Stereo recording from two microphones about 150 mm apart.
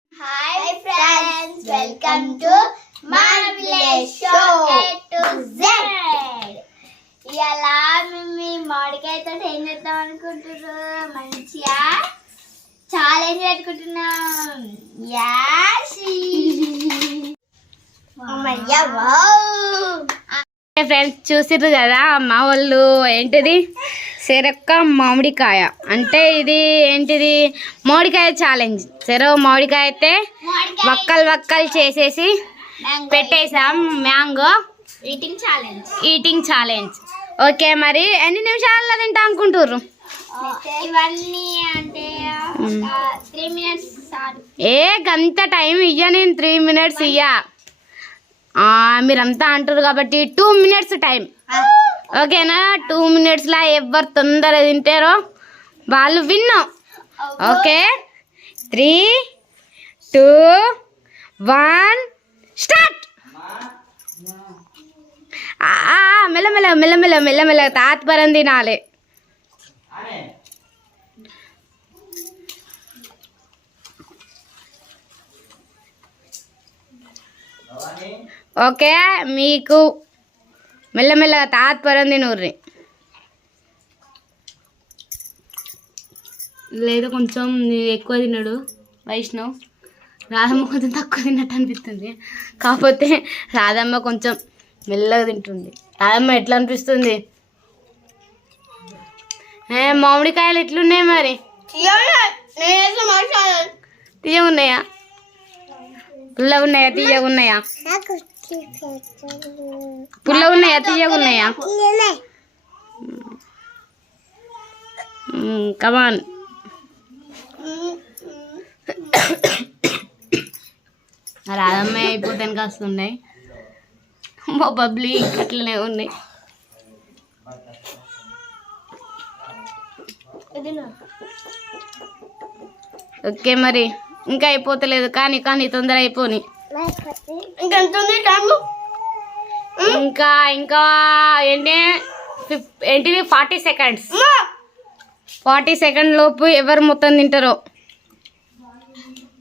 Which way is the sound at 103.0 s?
45° right (ahead or behind).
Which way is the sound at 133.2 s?
5° right (ahead or behind).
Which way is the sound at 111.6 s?
50° left (ahead or behind).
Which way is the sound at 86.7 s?
Centre (ahead or behind).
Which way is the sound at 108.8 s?
55° left (ahead or behind).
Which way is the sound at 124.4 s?
5° right (ahead or behind).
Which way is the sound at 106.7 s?
15° right (ahead or behind).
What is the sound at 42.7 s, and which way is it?
A woman's voice, centre (ahead or behind).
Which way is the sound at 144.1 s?
10° right (ahead or behind).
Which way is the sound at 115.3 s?
Centre (ahead or behind).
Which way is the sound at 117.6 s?
25° right (ahead or behind).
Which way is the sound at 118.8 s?
Centre (ahead or behind).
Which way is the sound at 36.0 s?
Centre (ahead or behind).